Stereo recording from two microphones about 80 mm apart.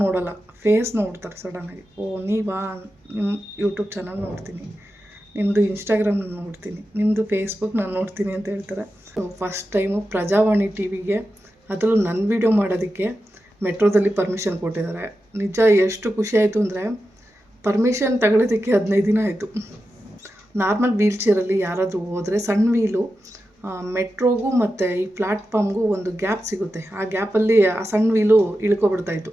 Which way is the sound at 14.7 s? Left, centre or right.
Right.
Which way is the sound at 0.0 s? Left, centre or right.
Right.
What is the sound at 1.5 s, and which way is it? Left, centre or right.
Speech, right.